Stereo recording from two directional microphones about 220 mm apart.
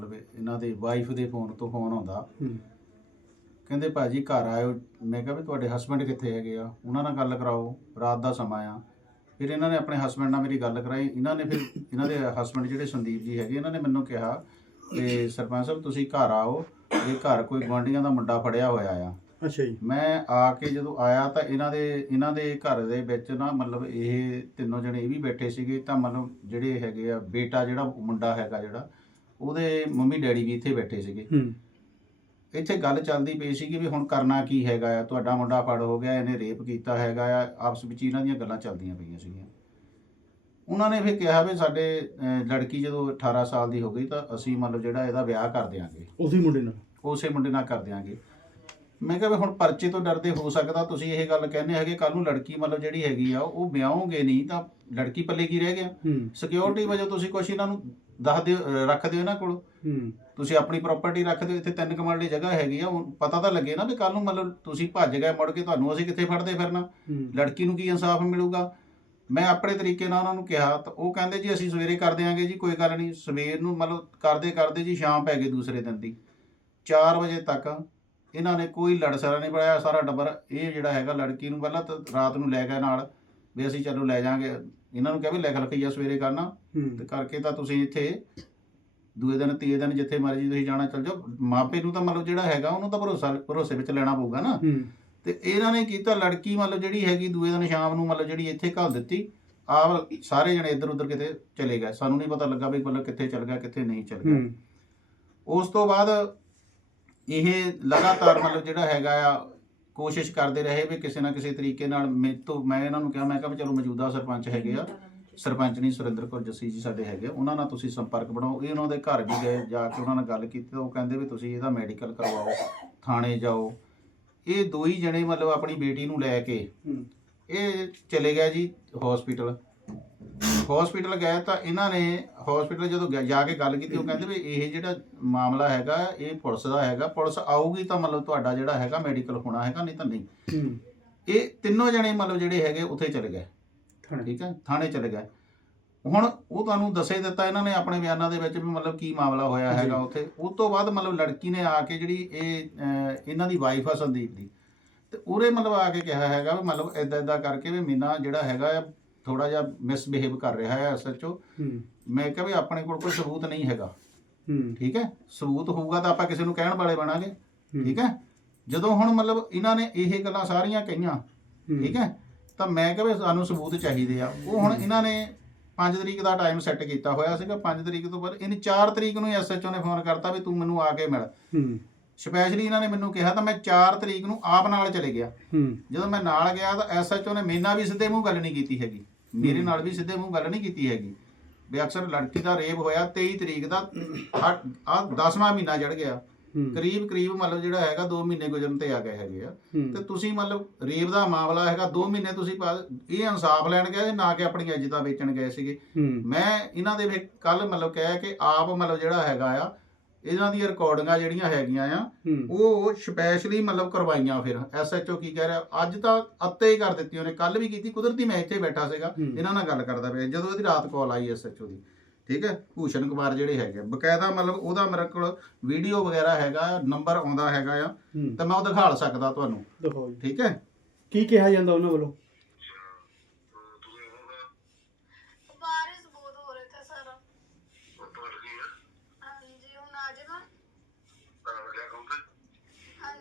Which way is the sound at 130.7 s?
5° right (ahead or behind).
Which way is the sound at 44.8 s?
5° right (ahead or behind).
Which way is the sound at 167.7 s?
60° right (ahead or behind).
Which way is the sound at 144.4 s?
5° right (ahead or behind).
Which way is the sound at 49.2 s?
5° right (ahead or behind).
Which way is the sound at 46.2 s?
50° right (ahead or behind).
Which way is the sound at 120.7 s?
5° right (ahead or behind).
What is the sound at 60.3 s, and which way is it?
Speech, 5° right (ahead or behind).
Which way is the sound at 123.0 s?
5° right (ahead or behind).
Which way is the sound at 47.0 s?
5° right (ahead or behind).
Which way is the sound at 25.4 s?
5° right (ahead or behind).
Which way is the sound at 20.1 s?
5° right (ahead or behind).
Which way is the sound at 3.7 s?
5° right (ahead or behind).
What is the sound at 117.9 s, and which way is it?
Speech, 5° right (ahead or behind).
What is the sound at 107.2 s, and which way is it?
Speech, 5° right (ahead or behind).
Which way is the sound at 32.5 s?
5° right (ahead or behind).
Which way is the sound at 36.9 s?
5° right (ahead or behind).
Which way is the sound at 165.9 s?
Centre (ahead or behind).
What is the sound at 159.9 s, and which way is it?
Speech, 5° right (ahead or behind).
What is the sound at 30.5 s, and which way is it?
Speech, 5° right (ahead or behind).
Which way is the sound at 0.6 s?
Centre (ahead or behind).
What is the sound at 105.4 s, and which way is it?
Speech, 5° right (ahead or behind).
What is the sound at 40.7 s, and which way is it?
Speech, 5° right (ahead or behind).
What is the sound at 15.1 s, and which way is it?
Speech, centre (ahead or behind).